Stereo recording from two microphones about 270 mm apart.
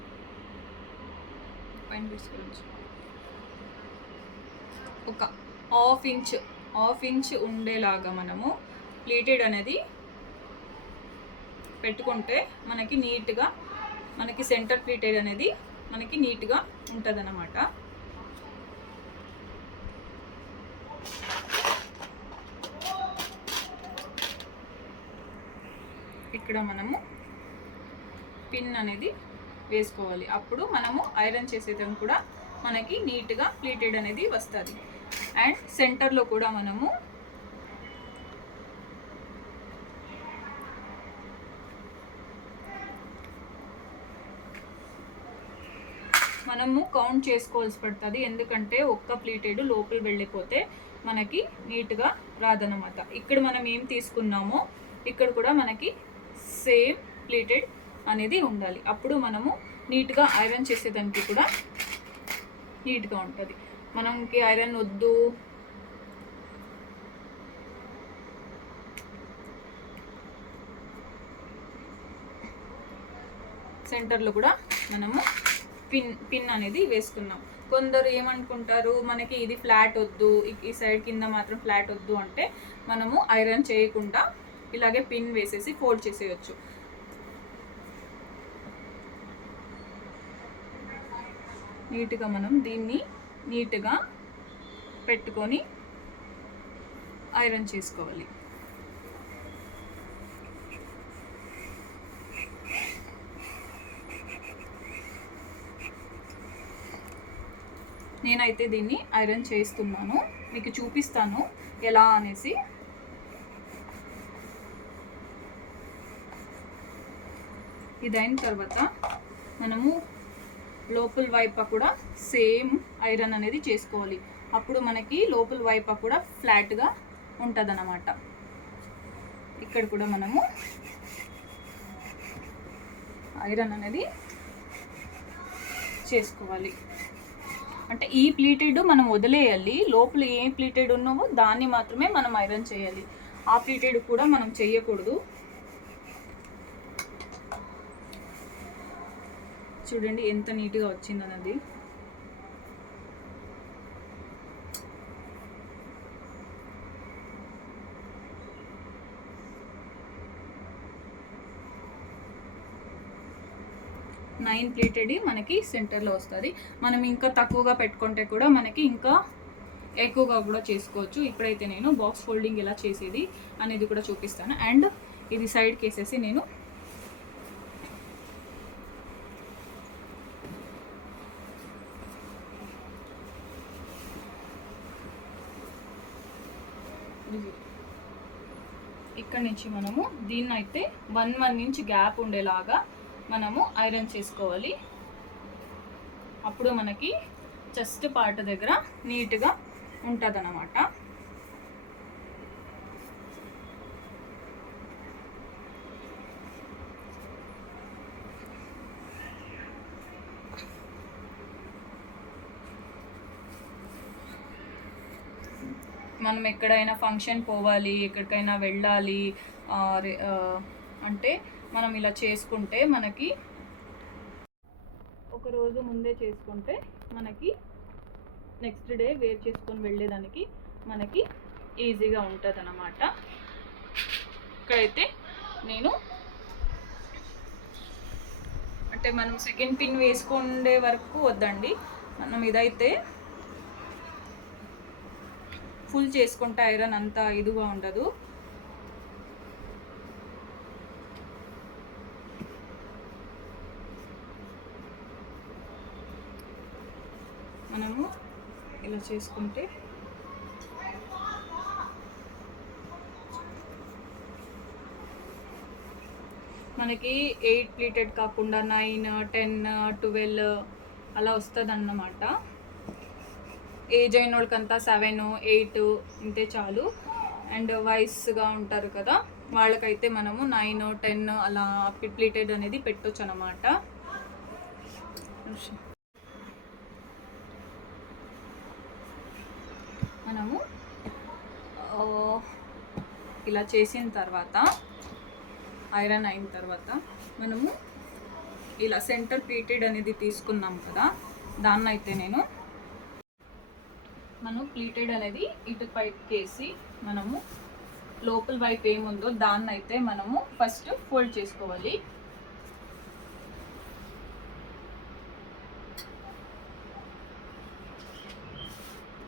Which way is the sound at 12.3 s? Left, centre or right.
Left.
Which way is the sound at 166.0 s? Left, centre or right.
Left.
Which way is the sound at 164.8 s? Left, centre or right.
Centre.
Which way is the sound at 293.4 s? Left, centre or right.
Left.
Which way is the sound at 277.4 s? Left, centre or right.
Left.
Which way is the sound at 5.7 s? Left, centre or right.
Left.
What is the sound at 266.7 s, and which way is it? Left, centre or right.
A woman's voice, left.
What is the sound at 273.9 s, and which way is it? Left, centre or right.
A woman's voice, left.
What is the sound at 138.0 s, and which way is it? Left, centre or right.
Speech, left.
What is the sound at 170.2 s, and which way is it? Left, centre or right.
Speech, left.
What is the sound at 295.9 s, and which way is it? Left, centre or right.
A woman's voice, left.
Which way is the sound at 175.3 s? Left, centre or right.
Left.